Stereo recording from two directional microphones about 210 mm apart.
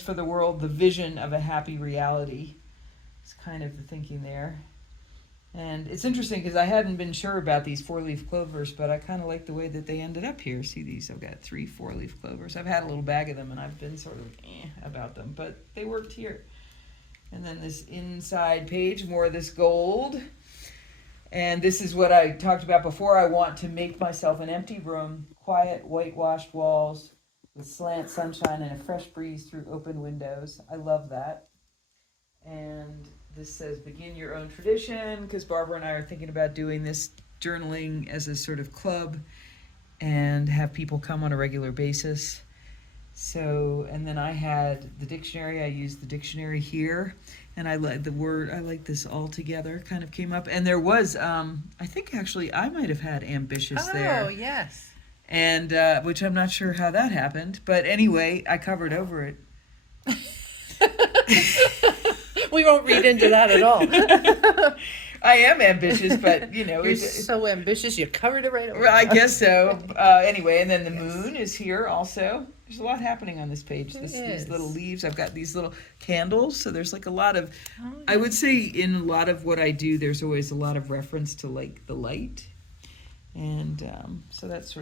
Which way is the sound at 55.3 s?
45° left (ahead or behind).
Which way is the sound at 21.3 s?
45° left (ahead or behind).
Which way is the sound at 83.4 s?
35° left (ahead or behind).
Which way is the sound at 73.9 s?
20° right (ahead or behind).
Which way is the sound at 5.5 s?
30° left (ahead or behind).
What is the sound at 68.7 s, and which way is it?
Speech, 50° left (ahead or behind).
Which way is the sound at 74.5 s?
50° left (ahead or behind).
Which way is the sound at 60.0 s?
20° right (ahead or behind).